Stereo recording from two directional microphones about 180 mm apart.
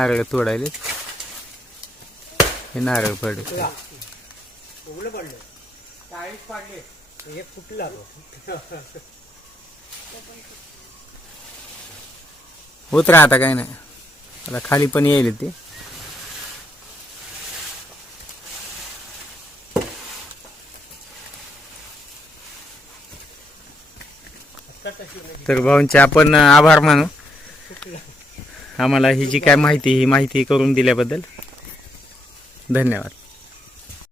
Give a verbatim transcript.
नारळ तोडायले हे नारळ पडले फुटला उतरा आता काय नाही आता खाली पण येईल ते तर भाऊंचे आपण आभार मानू आम्हाला ही जी काय माहिती ही माहिती करून दिल्याबद्दल धन्यवाद.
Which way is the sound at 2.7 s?
5° left (ahead or behind).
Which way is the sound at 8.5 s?
65° left (ahead or behind).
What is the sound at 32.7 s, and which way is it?
Speech, 10° right (ahead or behind).